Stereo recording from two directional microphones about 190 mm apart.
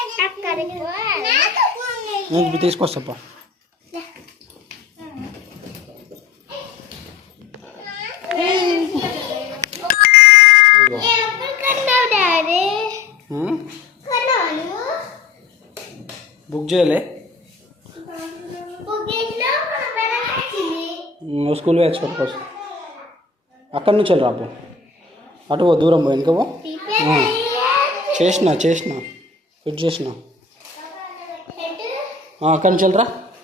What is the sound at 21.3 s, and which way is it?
Speech, 30° right (ahead or behind).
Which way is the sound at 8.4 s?
25° right (ahead or behind).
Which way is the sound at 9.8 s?
50° left (ahead or behind).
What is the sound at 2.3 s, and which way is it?
A child's voice, 30° right (ahead or behind).